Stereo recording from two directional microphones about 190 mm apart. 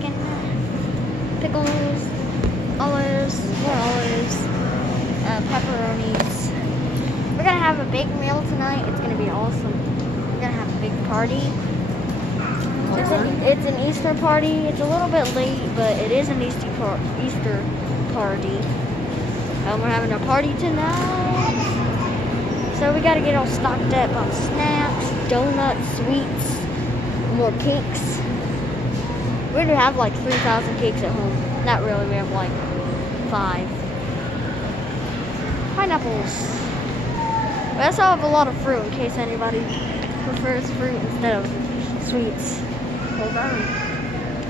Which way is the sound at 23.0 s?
Centre (ahead or behind).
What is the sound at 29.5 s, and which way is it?
Speech, 10° left (ahead or behind).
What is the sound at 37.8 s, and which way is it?
Speech, centre (ahead or behind).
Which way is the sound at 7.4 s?
Centre (ahead or behind).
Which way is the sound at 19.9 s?
Centre (ahead or behind).